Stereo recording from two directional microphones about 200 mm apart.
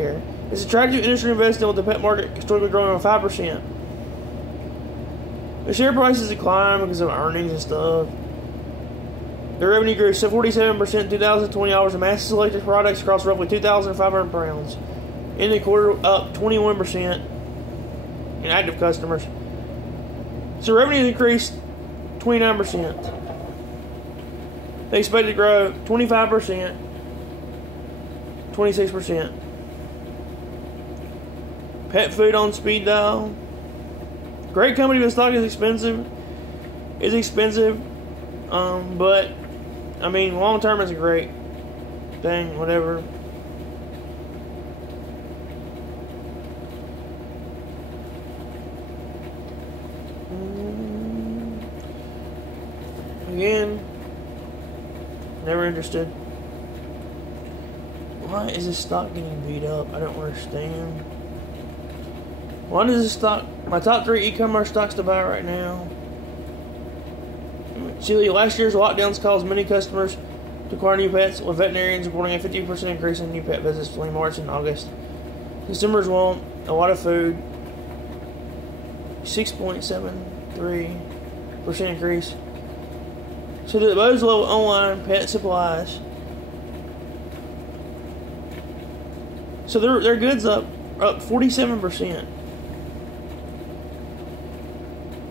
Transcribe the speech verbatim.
It's attractive industry investment with the pet market historically growing at five percent. The share prices decline because of earnings and stuff. Their revenue grew forty-seven percent in two thousand twenty dollars in mass selected products across roughly two thousand five hundred brands. In the quarter, up twenty-one percent in active customers. So revenue increased twenty-nine percent. They expect to grow twenty-five percent, twenty-six percent. Pet food on speed dial. Great company, but the stock is expensive. It's expensive, um, but I mean, long term is a great thing. Whatever. Again, never interested. Why is this stock getting beat up? I don't understand. Why does this stock, my top three e-commerce stocks to buy right now? Chile, last year's lockdowns caused many customers to acquire new pets, with veterinarians reporting a fifty percent increase in new pet visits between March and August. Consumers want a lot of food. six point seven three percent increase. So the Bose Low online pet supplies. So their their goods up up forty-seven percent.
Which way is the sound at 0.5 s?
15° right (ahead or behind).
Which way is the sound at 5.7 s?
15° right (ahead or behind).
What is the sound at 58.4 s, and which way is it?
A man's voice, 15° right (ahead or behind).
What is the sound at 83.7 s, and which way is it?
Speech, 20° right (ahead or behind).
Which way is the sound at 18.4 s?
15° right (ahead or behind).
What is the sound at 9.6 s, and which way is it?
Speech, 15° right (ahead or behind).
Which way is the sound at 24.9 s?
15° right (ahead or behind).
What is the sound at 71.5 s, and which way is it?
Speech, 20° right (ahead or behind).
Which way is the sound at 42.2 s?
15° right (ahead or behind).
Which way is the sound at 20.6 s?
15° right (ahead or behind).